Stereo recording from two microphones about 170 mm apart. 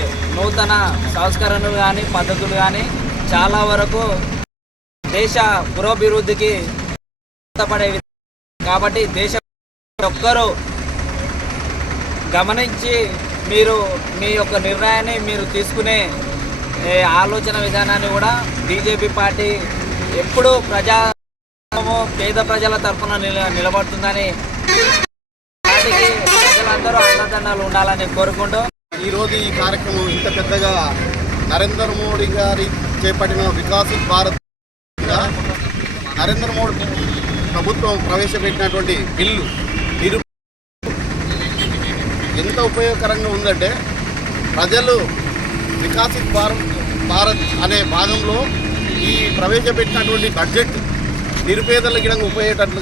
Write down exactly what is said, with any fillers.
నూతన సంస్కరణలు కానీ పద్ధతులు కానీ చాలా వరకు దేశ పురోభివృద్ధికి పడే కాబట్టి దేశ ఒక్కరూ గమనించి మీరు మీ యొక్క నిర్ణయాన్ని మీరు తీసుకునే ఆలోచన విధానాన్ని కూడా బీజేపీ పార్టీ ఎప్పుడూ ప్రజా పేద ప్రజల తరఫున నిల నిలబడుతుందని పార్టీకి ప్రజలందరూ అండదండలు ఉండాలని కోరుకుంటూ ఈరోజు ఈ కార్యక్రమం ఇంత పెద్దగా నరేంద్ర మోడీ గారి చేపట్టిన వికసిత్ భారత్ నరేంద్ర మోడీ ప్రభుత్వం ప్రవేశపెట్టినటువంటి బిల్లు నిరు ఎంత ఉపయోగకరంగా ఉందంటే ప్రజలు వికసిత్ భారత్ భారత్ అనే భాగంలో ఈ ప్రవేశపెట్టినటువంటి బడ్జెట్ నిరుపేదలకి ఉపయోగేటట్లు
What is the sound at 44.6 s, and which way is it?
Speech, centre (ahead or behind).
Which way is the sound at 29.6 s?
5° right (ahead or behind).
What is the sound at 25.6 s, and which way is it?
Music, 65° left (ahead or behind).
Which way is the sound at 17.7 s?
5° left (ahead or behind).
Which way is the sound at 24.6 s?
75° left (ahead or behind).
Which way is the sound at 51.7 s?
Centre (ahead or behind).